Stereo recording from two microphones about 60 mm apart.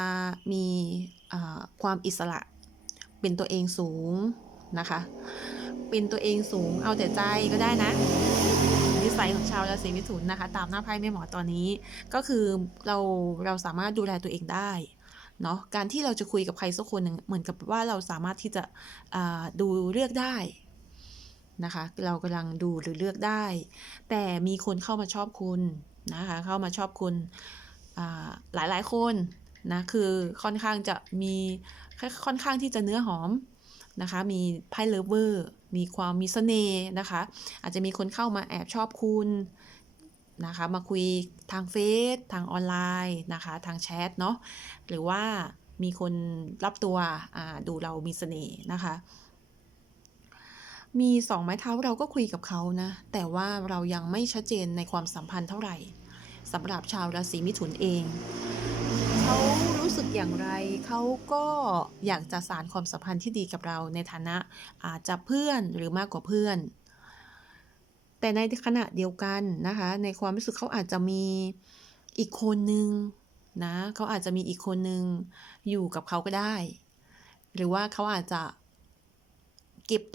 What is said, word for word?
มีความอิสระเป็นตัวเองสูงนะคะเป็นตัวเองสูงเอาแต่ใจก็ได้นะนิสัยของชาวราศีมิถุนนะคะตามหน้าไพ่แม่หมอตอนนี้ก็คือเราเราสามารถดูแลตัวเองได้เนาะการที่เราจะคุยกับใครสักคนหนึ่งเหมือนกับว่าเราสามารถที่จะดูเลือกได้นะคะเรากำลังดูหรือเลือกได้แต่มีคนเข้ามาชอบคุณนะคะเข้ามาชอบคุณหลายหลายคนนะคือค่อนข้างจะมีค่อนข้างที่จะเนื้อหอมนะคะมีไพ่เลิฟเวอร์มีความมีเสน่ห์นะคะอาจจะมีคนเข้ามาแอบชอบคุณนะคะมาคุยทางเฟซทางออนไลน์นะคะทางแชทเนาะหรือว่ามีคนรับตัวดูเรามีเสน่ห์นะคะมีสองไม้เท้าเราก็คุยกับเขานะแต่ว่าเรายังไม่ชัดเจนในความสัมพันธ์เท่าไหร่สำหรับชาวราศีมิถุนเองเขารู้สึกอย่างไรเขาก็อยากจะสานความสัมพันธ์ที่ดีกับเราในฐานะอาจจะเพื่อนหรือมากกว่าเพื่อนแต่ในขณะเดียวกันนะคะในความรู้สึกเขาอาจจะมีอีกคนนึงนะเขาอาจจะมีอีกคนนึงอยู่กับเขาก็ได้หรือว่าเขาอาจจะเก็บ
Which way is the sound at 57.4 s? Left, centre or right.
Right.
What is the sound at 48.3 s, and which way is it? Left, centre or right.
Speech, right.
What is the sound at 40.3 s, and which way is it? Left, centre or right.
Speech, centre.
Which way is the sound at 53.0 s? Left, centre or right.
Centre.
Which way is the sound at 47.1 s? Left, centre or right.
Centre.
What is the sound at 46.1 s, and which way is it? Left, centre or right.
Speech, right.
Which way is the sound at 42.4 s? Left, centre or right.
Right.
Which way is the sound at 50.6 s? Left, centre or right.
Right.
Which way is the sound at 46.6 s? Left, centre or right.
Right.